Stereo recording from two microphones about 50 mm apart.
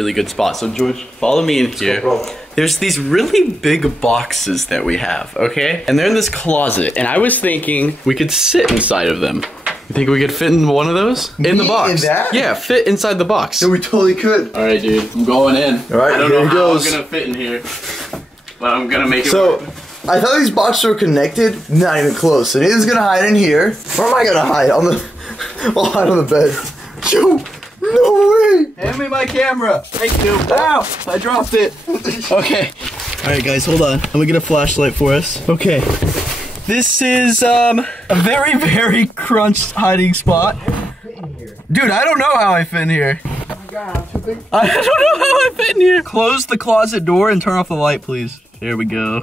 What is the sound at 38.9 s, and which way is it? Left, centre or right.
Speech, left.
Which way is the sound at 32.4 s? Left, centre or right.
Centre.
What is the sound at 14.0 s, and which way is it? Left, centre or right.
Speech, centre.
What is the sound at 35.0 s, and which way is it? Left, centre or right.
Speech, centre.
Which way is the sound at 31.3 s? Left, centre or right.
Centre.